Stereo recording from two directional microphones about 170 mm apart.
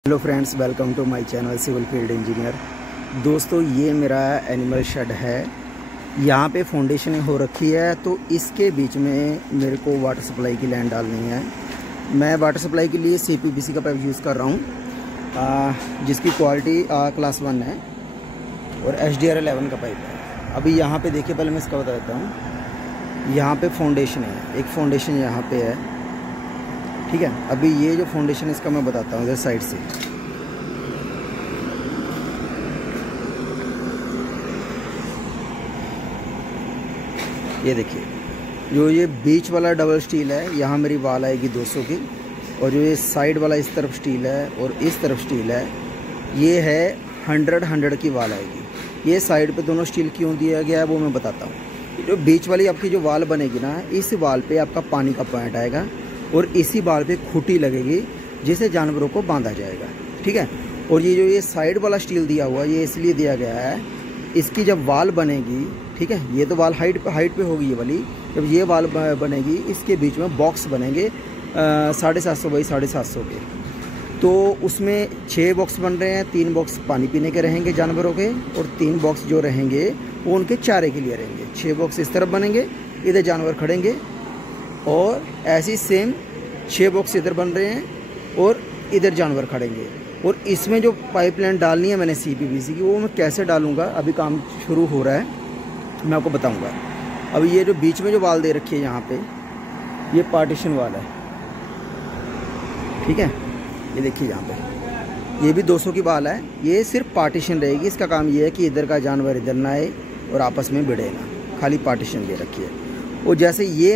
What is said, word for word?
Hello friends, welcome to my channel civil field engineer. दोस्तों, ये मेरा एनिमल शेड है। यहाँ पे फाउंडेशन हो रखी है, तो इसके बीच में मेरे को वाटर सप्लाई की लाइन डालनी है। मैं वाटर सप्लाई के लिए सी पी बी सी का पाइप यूज़ कर रहा हूँ, जिसकी क्वालिटी क्लास वन है और एच डी आर एलेवन का पाइप है। अभी यहाँ पे देखिए, पहले मैं इसका बता देता हूँ। यहाँ पे फाउंडेशन है, एक फाउंडेशन यहाँ पे है, ठीक है। अभी ये जो फाउंडेशन है इसका मैं बताता हूँ इधर साइड से। ये देखिए, जो ये बीच वाला डबल स्टील है, यहाँ मेरी वाल आएगी दो सौ की, और जो ये साइड वाला इस तरफ स्टील है और इस तरफ स्टील है, ये है हंड्रेड हंड्रेड की वाल आएगी। ये साइड पे दोनों स्टील क्यों दिया गया है वो मैं बताता हूँ। जो बीच वाली आपकी जो वाल बनेगी ना, इस वाल पे आपका पानी का पॉइंट आएगा और इसी वाल पे खूंटी लगेगी जिसे जानवरों को बांधा जाएगा, ठीक है। और ये जो ये साइड वाला स्टील दिया हुआ, ये इसलिए दिया गया है, इसकी जब वाल बनेगी, ठीक है, ये तो वाल हाइट पे हाइट पे होगी ये वाली, जब ये वाल बनेगी इसके बीच में बॉक्स बनेंगे साढ़े सात सौ बाई साढ़े सात सौ के। तो उसमें छः बॉक्स बन रहे हैं, तीन बॉक्स पानी पीने के रहेंगे जानवरों के, और तीन बॉक्स जो रहेंगे वो उनके चारे के लिए रहेंगे। छः बॉक्स इस तरफ बनेंगे, इधर जानवर खड़ेंगे, और ऐसी सेम छः बॉक्स इधर बन रहे हैं और इधर जानवर खड़ेंगे। और इसमें जो पाइपलाइन डालनी है मैंने सी पी बी सी की, वो मैं कैसे डालूंगा, अभी काम शुरू हो रहा है, मैं आपको बताऊंगा। अभी ये जो बीच में जो वाल दे रखी है यहाँ पे, ये पार्टीशन वाल है, ठीक है। ये देखिए यहाँ पे, ये भी दो सौ की वाल है। ये सिर्फ पार्टीशन रहेगी। इसका काम ये है कि इधर का जानवर इधर ना आए और आपस में भिड़े ना, खाली पार्टीशन दे रखी है। और जैसे ये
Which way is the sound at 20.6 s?
Centre (ahead or behind).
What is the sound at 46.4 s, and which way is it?
A man's voice, centre (ahead or behind).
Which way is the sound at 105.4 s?
Centre (ahead or behind).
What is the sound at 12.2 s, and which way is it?
Speech, 15° left (ahead or behind).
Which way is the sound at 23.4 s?
Centre (ahead or behind).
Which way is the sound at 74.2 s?
5° left (ahead or behind).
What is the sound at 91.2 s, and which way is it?
Speech, centre (ahead or behind).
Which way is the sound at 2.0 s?
15° right (ahead or behind).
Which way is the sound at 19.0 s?
5° left (ahead or behind).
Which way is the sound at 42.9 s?
5° left (ahead or behind).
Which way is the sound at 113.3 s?
10° left (ahead or behind).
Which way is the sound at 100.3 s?
5° right (ahead or behind).